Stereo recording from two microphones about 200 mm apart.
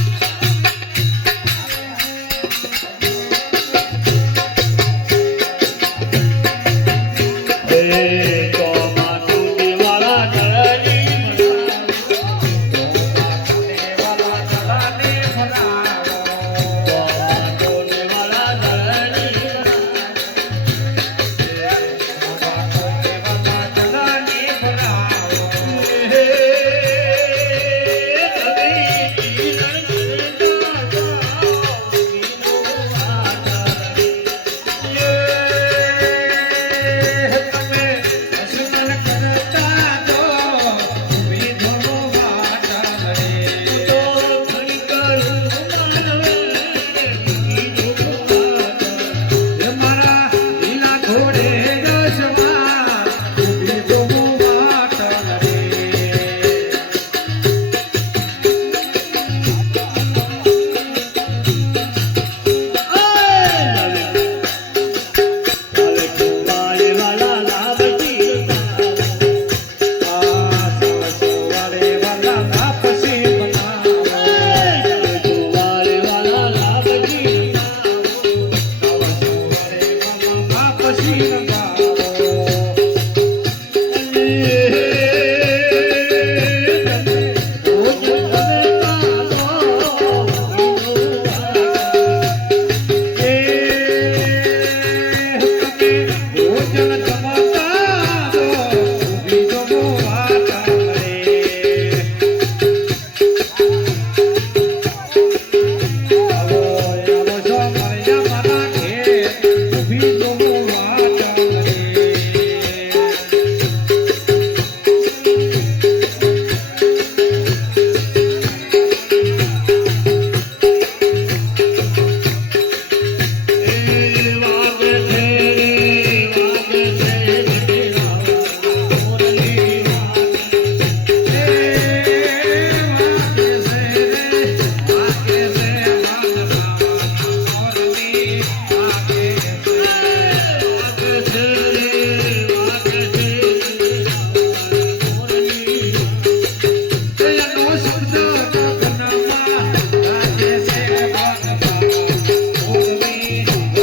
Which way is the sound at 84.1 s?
5° left (ahead or behind).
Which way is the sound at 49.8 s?
50° right (ahead or behind).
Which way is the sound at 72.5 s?
15° right (ahead or behind).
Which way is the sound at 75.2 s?
45° right (ahead or behind).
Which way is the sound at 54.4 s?
90° right.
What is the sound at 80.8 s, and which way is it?
Music, 60° right (ahead or behind).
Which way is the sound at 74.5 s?
15° right (ahead or behind).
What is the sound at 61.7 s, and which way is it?
Music, 25° right (ahead or behind).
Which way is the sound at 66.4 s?
15° right (ahead or behind).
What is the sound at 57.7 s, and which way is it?
Music, 55° right (ahead or behind).